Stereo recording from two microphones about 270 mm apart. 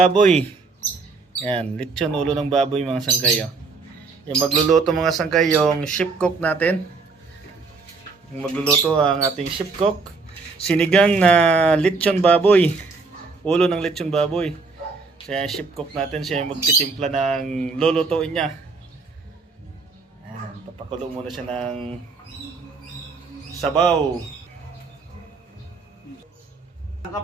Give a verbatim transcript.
Baboy. Yan, lechon ulo ng baboy mga sangkay. Oh. Yung magluluto mga sangkay yung ship cook natin. Yung magluluto ang ating ship cook. Sinigang na lechon baboy. Ulo ng lechon baboy. So yan, ship cook natin. Siya yung magtitimpla ng lulutuin niya. Yan, papakulo muna siya ng sabaw.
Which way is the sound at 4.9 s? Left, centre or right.
Centre.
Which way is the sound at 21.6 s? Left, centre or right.
Centre.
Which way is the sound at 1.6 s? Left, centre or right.
Centre.